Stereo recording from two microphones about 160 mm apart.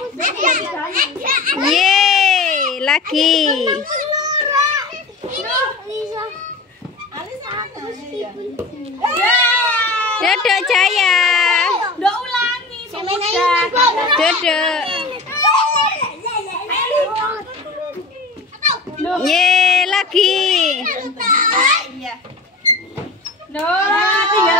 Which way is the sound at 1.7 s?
Centre (ahead or behind).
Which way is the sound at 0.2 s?
55° right (ahead or behind).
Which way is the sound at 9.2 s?
5° left (ahead or behind).